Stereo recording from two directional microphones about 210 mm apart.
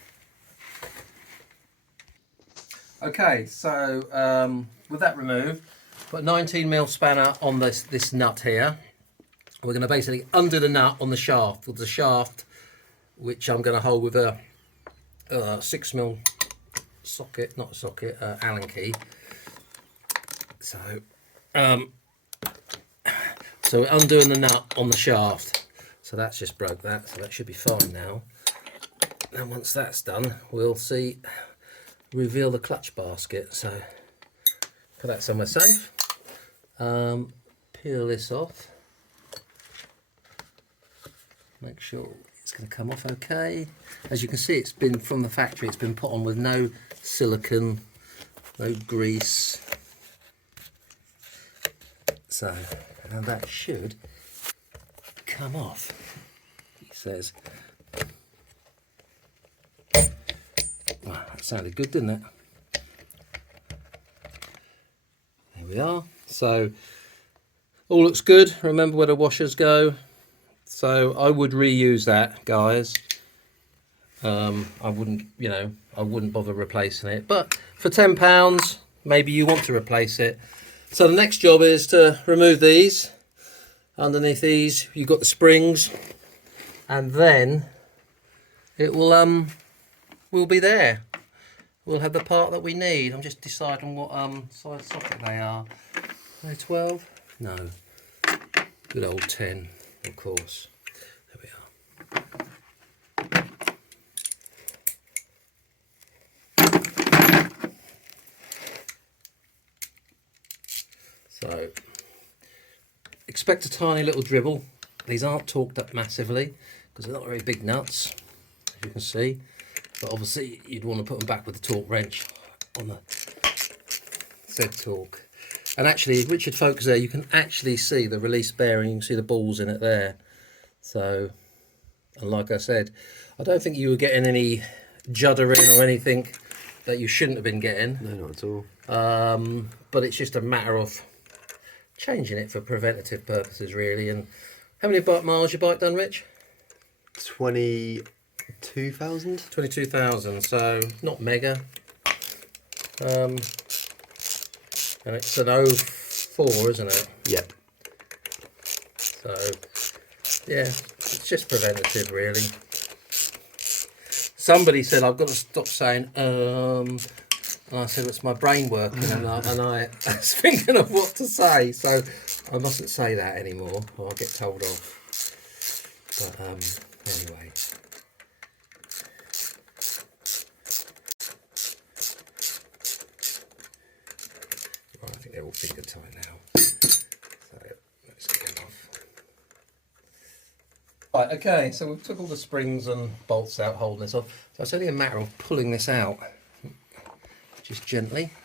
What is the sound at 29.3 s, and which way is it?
Speech, 50° right (ahead or behind).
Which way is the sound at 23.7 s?
45° right (ahead or behind).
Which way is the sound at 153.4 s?
20° right (ahead or behind).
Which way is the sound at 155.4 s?
40° right (ahead or behind).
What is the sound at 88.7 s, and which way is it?
Speech, 50° right (ahead or behind).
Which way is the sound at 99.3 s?
50° right (ahead or behind).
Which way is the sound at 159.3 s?
40° right (ahead or behind).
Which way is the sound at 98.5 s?
50° right (ahead or behind).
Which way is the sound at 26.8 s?
45° right (ahead or behind).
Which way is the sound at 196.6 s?
45° right (ahead or behind).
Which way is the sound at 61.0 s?
25° right (ahead or behind).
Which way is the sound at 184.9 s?
40° right (ahead or behind).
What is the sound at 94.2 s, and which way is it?
Speech, 30° right (ahead or behind).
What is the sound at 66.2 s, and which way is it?
Speech, 30° right (ahead or behind).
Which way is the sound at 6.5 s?
35° right (ahead or behind).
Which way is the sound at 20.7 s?
50° right (ahead or behind).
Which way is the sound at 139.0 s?
35° right (ahead or behind).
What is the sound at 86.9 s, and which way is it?
Speech, 15° right (ahead or behind).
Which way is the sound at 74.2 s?
30° right (ahead or behind).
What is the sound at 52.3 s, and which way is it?
Speech, 40° right (ahead or behind).